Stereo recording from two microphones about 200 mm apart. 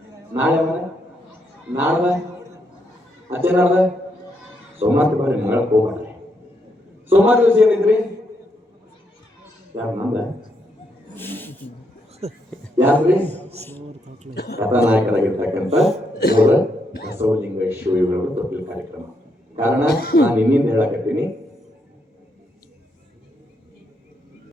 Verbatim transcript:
ನಾಳೆ ನಾಳೆ ಅಚ್ಚೆ ನಾಳೆ ಸೋಮವಾರ ಬರ್ರಿ ಮಂಗಳಕ್ಕೆ ಹೋಗ್ಬಾರ್ರಿ. ಸೋಮವಾರ ದಿವಸ ಏನಿದ್ರಿ ಯಾರು ನಂದ ಯಾರ್ರಿ ಕಥಾನಾಯಕರಾಗಿರ್ತಕ್ಕಂಥ ಮೂರ ಬಸವಲಿಂಗ ಶಿವಯುಗಳವರು ತೊಟ್ಟಿಲ್ ಕಾರ್ಯಕ್ರಮ. ಕಾರಣ ನಾನು ಇನ್ನಿಂದ ಹೇಳಕತ್ತೀನಿ,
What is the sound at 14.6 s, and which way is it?
A man's voice, 10° right (ahead or behind).